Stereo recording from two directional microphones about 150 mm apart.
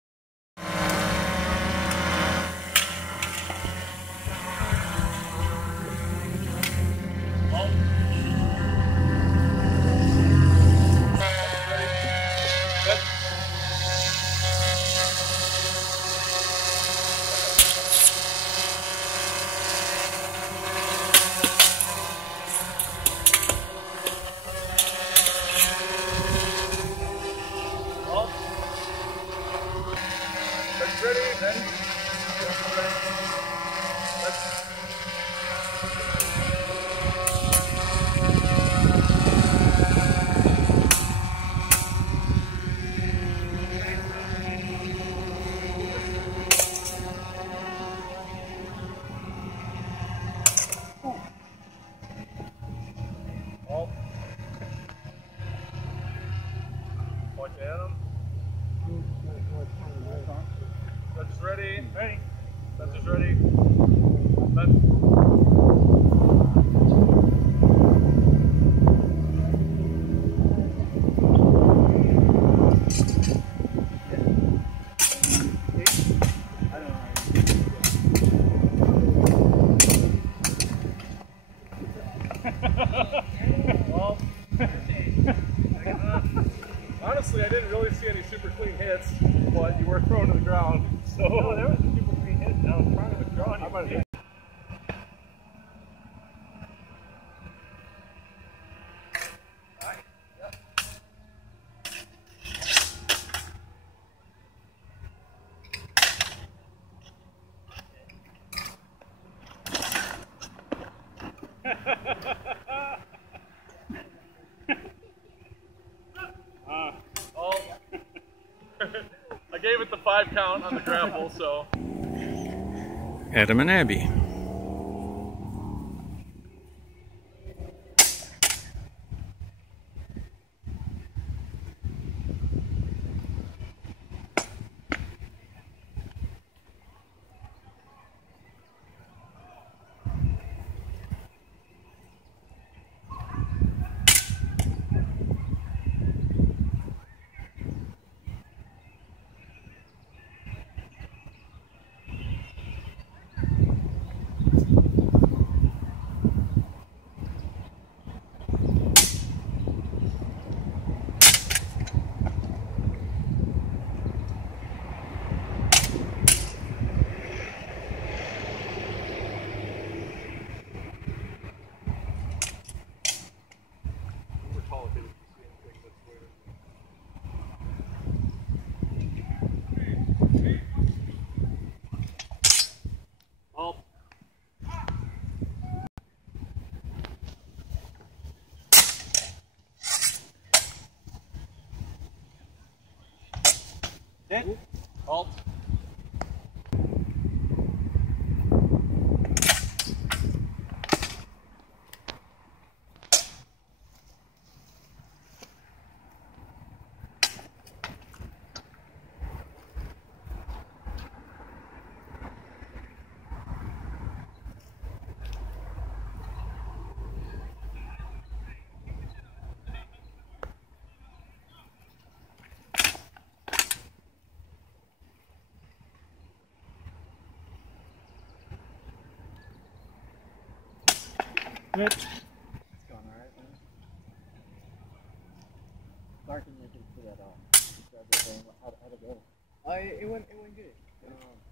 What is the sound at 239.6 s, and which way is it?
Speech, 50° left (ahead or behind).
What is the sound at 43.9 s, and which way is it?
Vehicle, 45° right (ahead or behind).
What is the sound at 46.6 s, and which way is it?
Music, 40° right (ahead or behind).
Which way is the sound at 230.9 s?
Centre (ahead or behind).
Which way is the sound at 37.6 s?
30° right (ahead or behind).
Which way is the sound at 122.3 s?
Centre (ahead or behind).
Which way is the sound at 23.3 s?
5° right (ahead or behind).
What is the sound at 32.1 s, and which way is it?
Music, 25° right (ahead or behind).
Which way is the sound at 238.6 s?
40° left (ahead or behind).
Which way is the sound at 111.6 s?
35° right (ahead or behind).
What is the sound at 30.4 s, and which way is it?
Vehicle, 30° right (ahead or behind).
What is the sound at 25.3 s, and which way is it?
Vehicle, 15° right (ahead or behind).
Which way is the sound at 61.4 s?
5° right (ahead or behind).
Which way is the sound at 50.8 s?
45° right (ahead or behind).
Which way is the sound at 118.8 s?
10° right (ahead or behind).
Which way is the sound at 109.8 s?
Centre (ahead or behind).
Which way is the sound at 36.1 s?
30° right (ahead or behind).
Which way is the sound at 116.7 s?
40° right (ahead or behind).